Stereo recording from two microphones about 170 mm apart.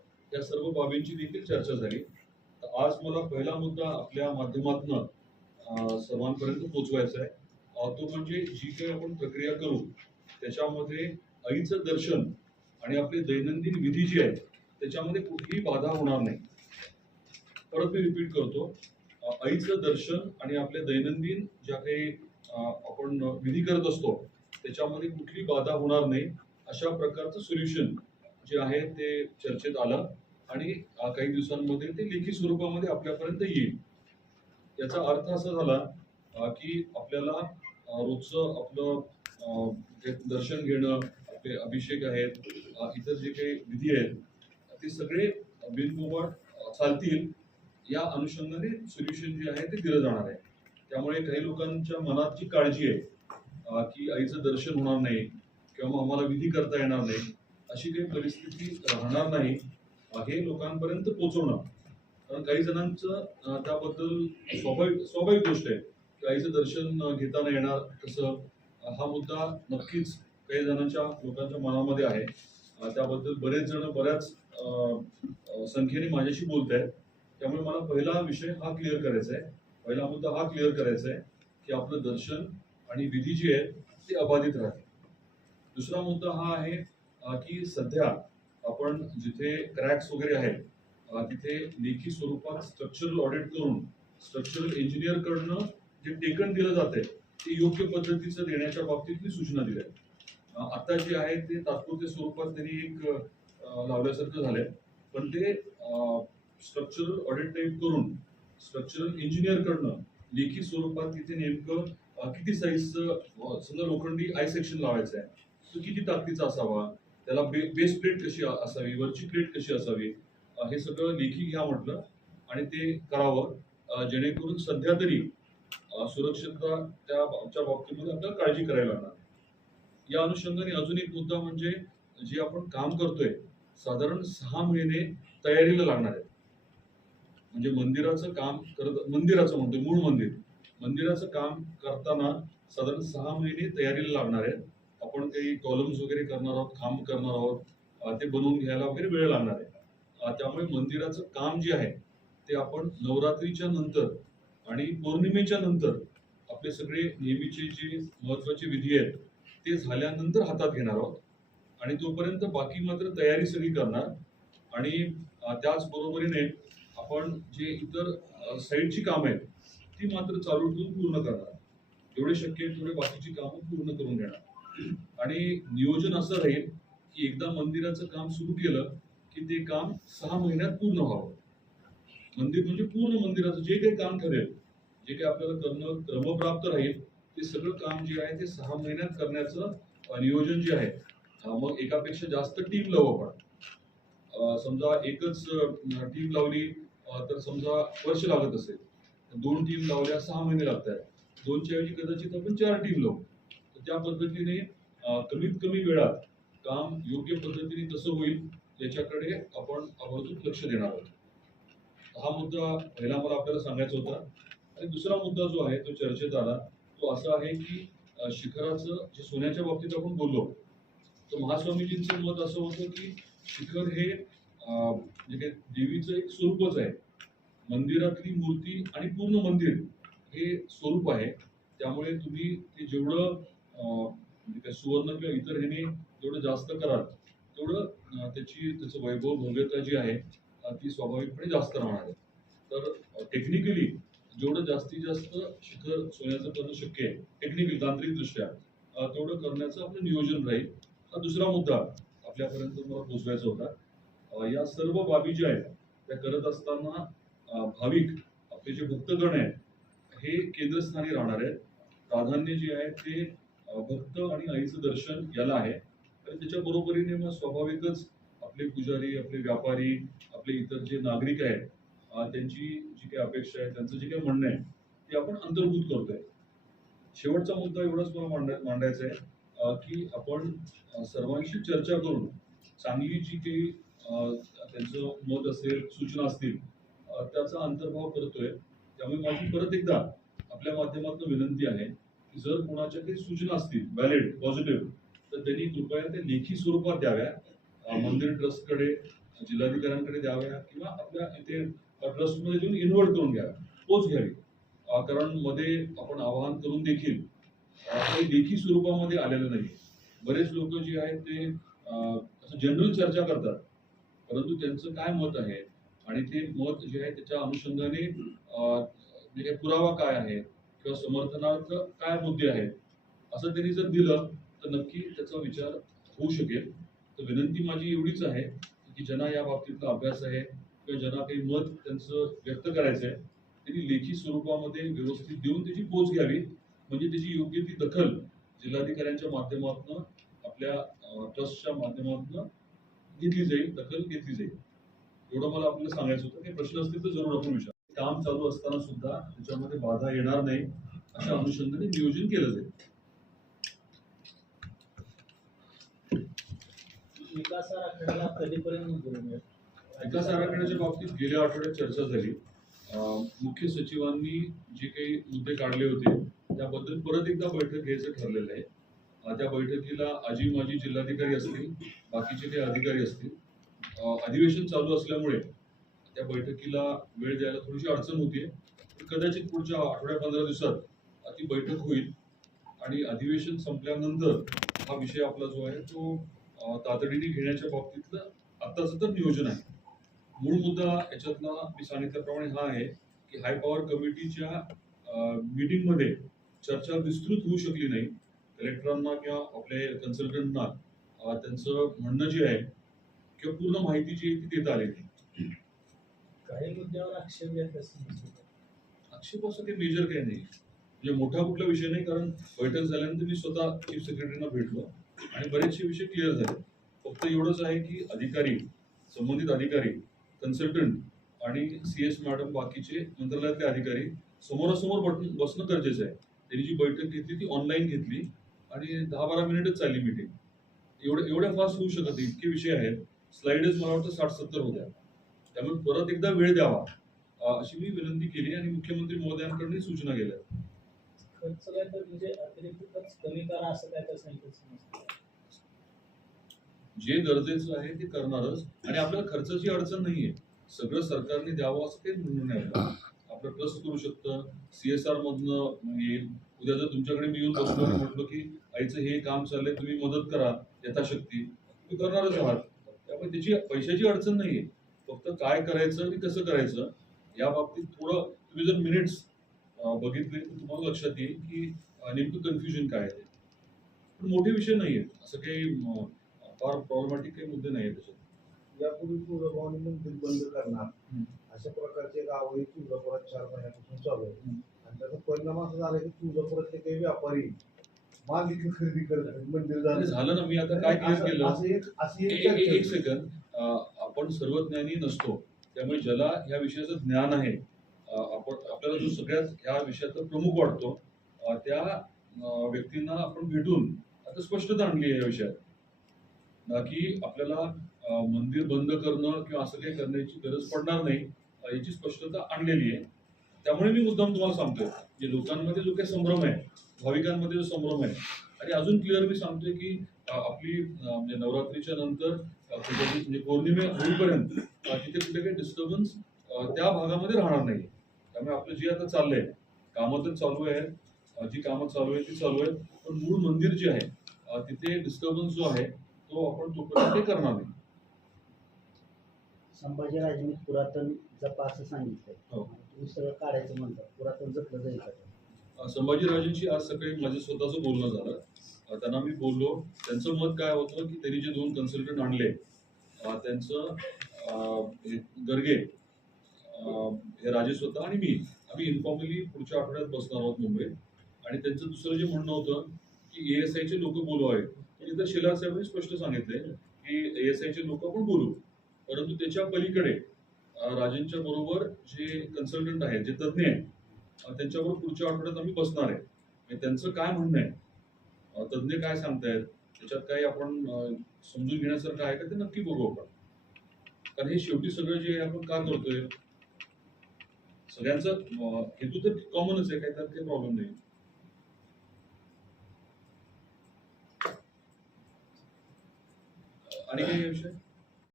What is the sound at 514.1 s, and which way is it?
A man's voice, 10° right (ahead or behind).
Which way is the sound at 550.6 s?
5° right (ahead or behind).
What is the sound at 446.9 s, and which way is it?
A man's voice, 5° right (ahead or behind).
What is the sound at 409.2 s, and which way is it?
Speech, 5° right (ahead or behind).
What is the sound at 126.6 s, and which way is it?
A man's voice, centre (ahead or behind).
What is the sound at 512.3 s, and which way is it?
A man's voice, 10° right (ahead or behind).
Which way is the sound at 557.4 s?
5° right (ahead or behind).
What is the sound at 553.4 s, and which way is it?
Speech, 5° right (ahead or behind).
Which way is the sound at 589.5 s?
5° right (ahead or behind).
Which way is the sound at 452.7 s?
25° right (ahead or behind).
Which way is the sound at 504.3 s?
10° right (ahead or behind).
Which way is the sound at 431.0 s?
5° right (ahead or behind).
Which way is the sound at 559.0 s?
5° right (ahead or behind).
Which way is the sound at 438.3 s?
5° right (ahead or behind).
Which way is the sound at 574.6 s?
5° right (ahead or behind).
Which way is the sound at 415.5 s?
5° right (ahead or behind).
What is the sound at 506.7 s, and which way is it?
A man's voice, 10° right (ahead or behind).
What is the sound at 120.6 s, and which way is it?
A man's voice, 5° right (ahead or behind).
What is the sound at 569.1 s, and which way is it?
A man's voice, 5° right (ahead or behind).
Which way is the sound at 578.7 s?
5° right (ahead or behind).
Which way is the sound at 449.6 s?
5° right (ahead or behind).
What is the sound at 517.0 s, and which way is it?
A man's voice, 5° right (ahead or behind).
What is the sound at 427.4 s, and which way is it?
Speech, 5° right (ahead or behind).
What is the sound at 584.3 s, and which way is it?
Speech, 5° right (ahead or behind).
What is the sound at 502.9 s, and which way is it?
A man's voice, 10° right (ahead or behind).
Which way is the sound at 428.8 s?
5° right (ahead or behind).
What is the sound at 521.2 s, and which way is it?
A man's voice, 10° right (ahead or behind).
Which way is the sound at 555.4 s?
5° right (ahead or behind).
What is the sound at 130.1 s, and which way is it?
A man's voice, centre (ahead or behind).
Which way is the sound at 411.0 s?
5° right (ahead or behind).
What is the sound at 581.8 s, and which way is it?
Speech, 5° right (ahead or behind).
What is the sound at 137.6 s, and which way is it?
A man's voice, 5° right (ahead or behind).